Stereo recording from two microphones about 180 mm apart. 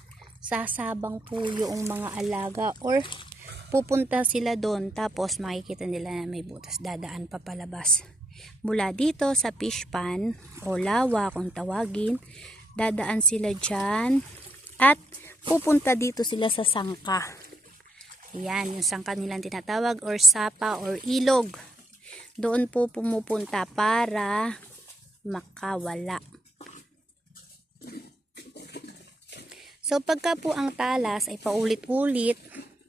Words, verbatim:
sasabang po yung mga alaga or pupunta sila doon, tapos makikita nila na may butas, dadaan pa palabas. Mula dito sa fish pan o lawa kung tawagin, dadaan sila dyan at pupunta dito sila sa sangka. Ayan, yung sangka nilang tinatawag or sapa or ilog. Doon po pumupunta para makawala. So pagka po ang talas ay paulit-ulit,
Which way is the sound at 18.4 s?
5° right (ahead or behind).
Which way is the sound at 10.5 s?
15° right (ahead or behind).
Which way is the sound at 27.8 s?
65° left (ahead or behind).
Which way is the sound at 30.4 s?
Centre (ahead or behind).